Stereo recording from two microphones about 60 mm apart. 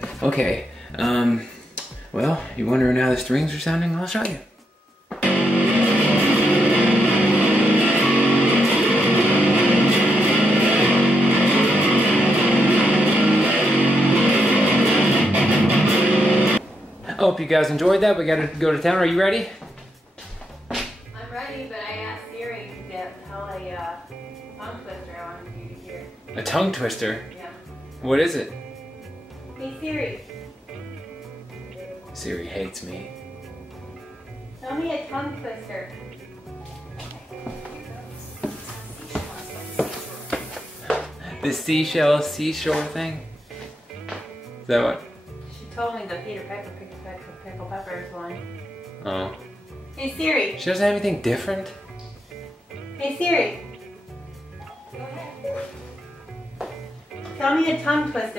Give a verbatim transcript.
Okay, um, well, you wondering how the strings are sounding? I'll show you. I hope you guys enjoyed that. We gotta go to town. Are you ready? I'm ready, but I asked Siri to tell a uh, tongue twister I wanted you to hear. A tongue twister? Yeah. What is it? Hey Siri. Siri hates me. Tell me a tongue twister. The seashell seashore thing? Is that what? She told me the Peter Piper Pickle Pickle Pickle Peppers one. Oh. Hey Siri. She doesn't have anything different? Hey Siri. Go ahead. Tell me a tongue twister.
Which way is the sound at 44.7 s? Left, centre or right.
Centre.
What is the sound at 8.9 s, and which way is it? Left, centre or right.
Music, right.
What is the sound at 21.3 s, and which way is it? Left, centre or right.
A woman's voice, centre.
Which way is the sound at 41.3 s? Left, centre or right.
Centre.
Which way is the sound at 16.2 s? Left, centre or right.
Centre.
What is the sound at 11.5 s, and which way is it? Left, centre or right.
Music, centre.